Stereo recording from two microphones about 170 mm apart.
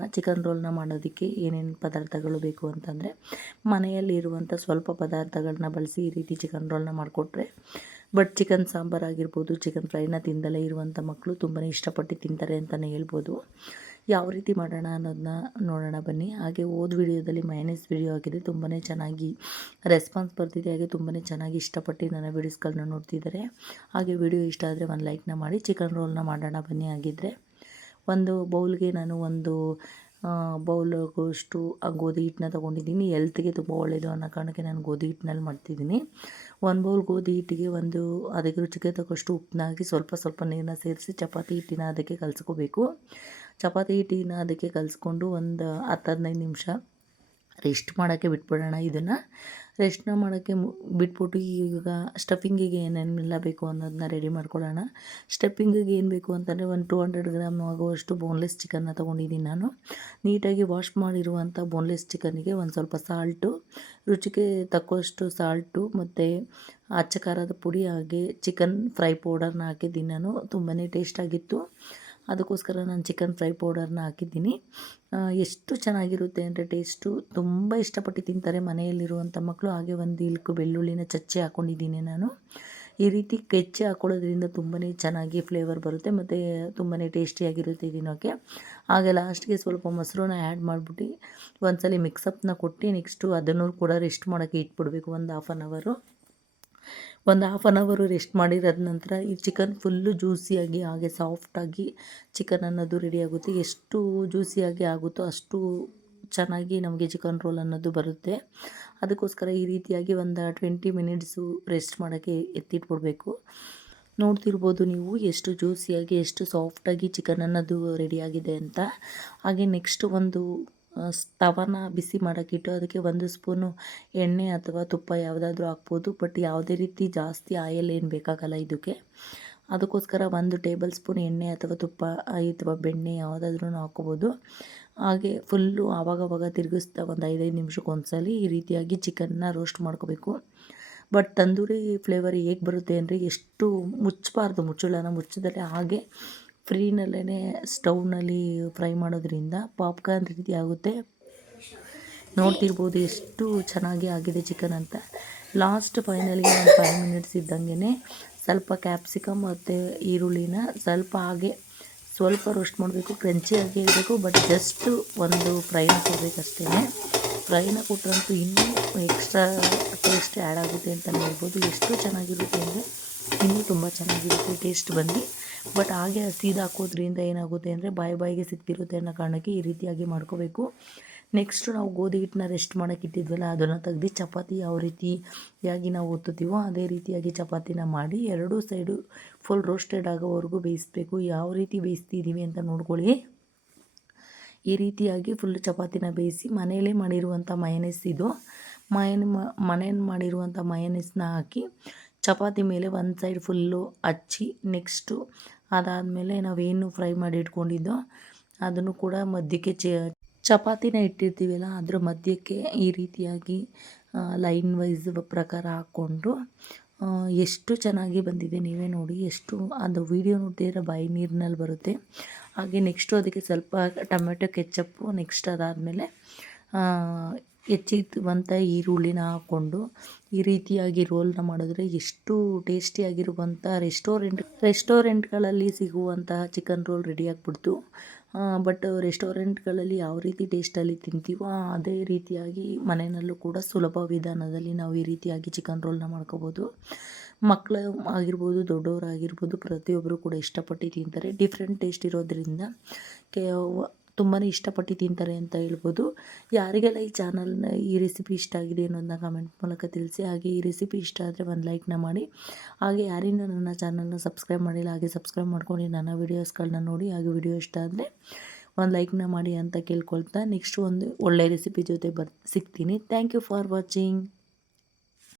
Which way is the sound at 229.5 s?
25° right (ahead or behind).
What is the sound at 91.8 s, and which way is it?
Speech, 20° right (ahead or behind).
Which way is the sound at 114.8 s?
20° right (ahead or behind).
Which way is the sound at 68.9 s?
20° right (ahead or behind).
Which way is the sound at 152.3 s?
20° right (ahead or behind).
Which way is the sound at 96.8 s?
30° right (ahead or behind).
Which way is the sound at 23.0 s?
15° right (ahead or behind).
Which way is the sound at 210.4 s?
25° right (ahead or behind).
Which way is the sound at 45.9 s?
15° right (ahead or behind).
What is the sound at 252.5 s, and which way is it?
A woman's voice, 20° right (ahead or behind).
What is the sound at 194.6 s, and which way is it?
A woman's voice, 15° right (ahead or behind).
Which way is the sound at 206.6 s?
10° right (ahead or behind).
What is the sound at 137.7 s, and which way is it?
Speech, 20° right (ahead or behind).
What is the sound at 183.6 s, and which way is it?
Speech, 10° right (ahead or behind).